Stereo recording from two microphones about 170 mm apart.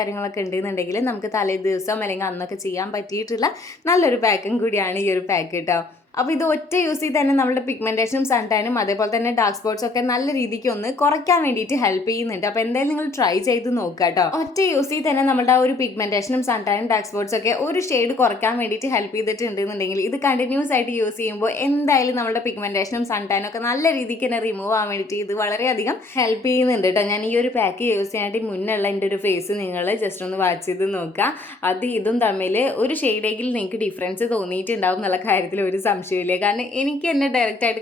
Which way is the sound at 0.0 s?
15° left (ahead or behind).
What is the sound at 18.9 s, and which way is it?
A woman's voice, 20° left (ahead or behind).